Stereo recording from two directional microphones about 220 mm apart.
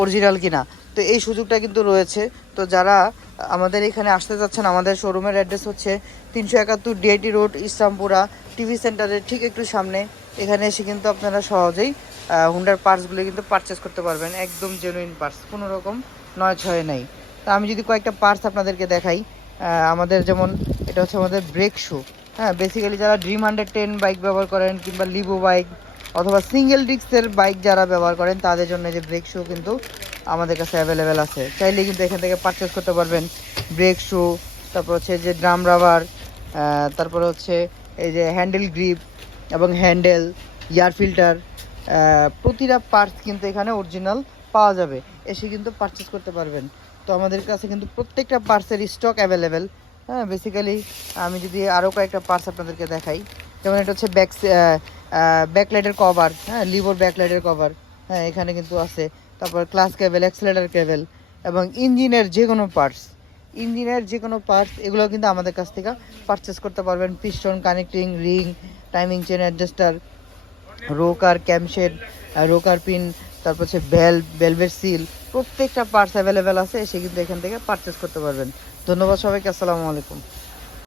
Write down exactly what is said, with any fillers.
Original কিনা। তো এই সুযোগটা কিন্তু রয়েছে। তো যারা আমাদের এখানে আসতে চাচ্ছেন, আমাদের শোরুমের অ্যাড্রেস হচ্ছে তিনশো একাত্তর ডিআইটি রোড, ইসলামপুরা টিভি সেন্টারের ঠিক একটু সামনে। এখানে এসে কিন্তু আপনারা সহজেই হুন্ডার পার্টসগুলো কিন্তু পারচেস করতে পারবেন, একদম জেনুইন পার্টস, কোনো রকম নয় ছয় নেই। তা আমি যদি কয়েকটা পার্টস আপনাদেরকে দেখাই, আমাদের যেমন এটা হচ্ছে আমাদের ব্রেক শু। হ্যাঁ, বেসিক্যালি যারা ড্রিম হান্ড্রেড টেন বাইক ব্যবহার করেন কিংবা লিভো বাইক অথবা সিঙ্গেল ডিস্কের বাইক যারা ব্যবহার করেন তাদের জন্য যে ব্রেক শু কিন্তু আমাদের কাছে অ্যাভেলেবেল আছে। চাইলে কিন্তু এখান থেকে পারচেস করতে পারবেন ব্রেক শু, তারপর হচ্ছে যে ড্রাম রাবার, তারপর হচ্ছে এই যে হ্যান্ডেল গ্রিপ এবং হ্যান্ডেল, এয়ার ফিল্টার, প্রতিটা পার্টস কিন্তু এখানে অরিজিনাল পাওয়া যাবে, এসে কিন্তু পারচেস করতে পারবেন। তো আমাদের কাছে কিন্তু প্রত্যেকটা পার্টসের স্টক অ্যাভেলেবেল। হ্যাঁ, বেসিক্যালি আমি যদি আরও কয়েকটা পার্টস আপনাদেরকে দেখাই, যেমন এটা হচ্ছে ব্যাক ব্যাকলাইটের কভার, হ্যাঁ লিভোর ব্যাকলাইটের কভার, হ্যাঁ এখানে কিন্তু আছে। তারপর ক্লাস কেবেল, অ্যাক্সিলারেটর কেবেল এবং ইঞ্জিনের যে কোনো পার্টস, ইঞ্জিনের যে কোনো পার্টস এগুলো কিন্তু আমাদের কাছ থেকে পারচেস করতে পারবেন। Piston, connecting ring, timing chain adjuster, রোকার, ক্যামশেড, রোকার pin, তারপর হচ্ছে ভ্যালভ, ভ্যালভের সিল, প্রত্যেকটা পার্টস অ্যাভেলেবেল আছে, এসে কিন্তু এখান থেকে পারচেস করতে পারবেন। ধন্যবাদ সবাইকে, আসসালামু আলাইকুম।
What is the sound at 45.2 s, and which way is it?
Speech, 20° left (ahead or behind).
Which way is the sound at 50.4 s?
15° left (ahead or behind).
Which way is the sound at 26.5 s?
15° left (ahead or behind).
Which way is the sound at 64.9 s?
20° left (ahead or behind).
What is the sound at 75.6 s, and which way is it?
Speech, 5° left (ahead or behind).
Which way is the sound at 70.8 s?
5° left (ahead or behind).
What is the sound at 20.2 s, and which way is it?
Speech, 15° left (ahead or behind).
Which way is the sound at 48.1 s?
20° left (ahead or behind).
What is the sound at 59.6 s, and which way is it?
Speech, 20° left (ahead or behind).